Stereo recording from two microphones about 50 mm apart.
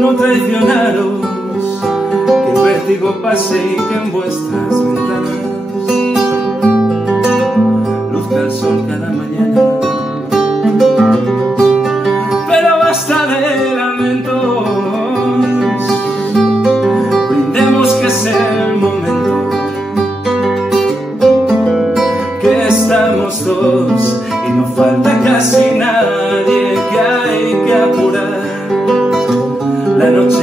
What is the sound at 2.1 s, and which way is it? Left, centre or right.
Music, centre.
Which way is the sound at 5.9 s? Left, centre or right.
Centre.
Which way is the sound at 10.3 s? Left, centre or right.
Centre.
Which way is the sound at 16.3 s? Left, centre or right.
Centre.